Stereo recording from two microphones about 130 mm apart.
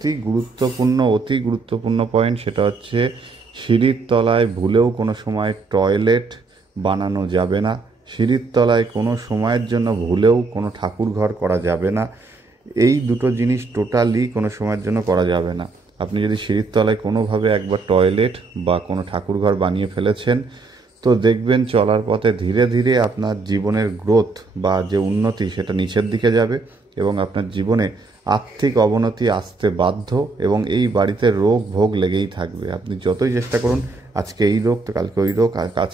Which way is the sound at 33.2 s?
20° right (ahead or behind).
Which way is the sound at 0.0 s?
30° right (ahead or behind).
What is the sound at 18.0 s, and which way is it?
Speech, 45° right (ahead or behind).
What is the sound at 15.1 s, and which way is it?
Speech, 35° right (ahead or behind).